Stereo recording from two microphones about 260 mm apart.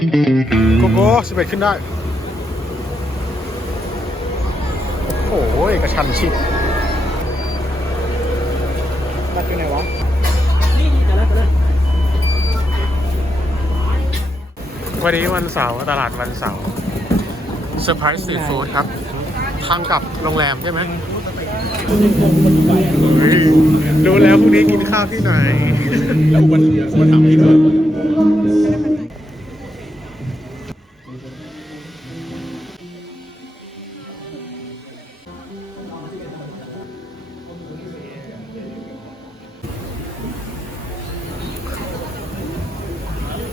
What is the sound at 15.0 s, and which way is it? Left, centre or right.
Speech, centre.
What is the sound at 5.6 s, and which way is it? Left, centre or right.
Speech, centre.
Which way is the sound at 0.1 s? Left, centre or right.
Centre.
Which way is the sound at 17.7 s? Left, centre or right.
Right.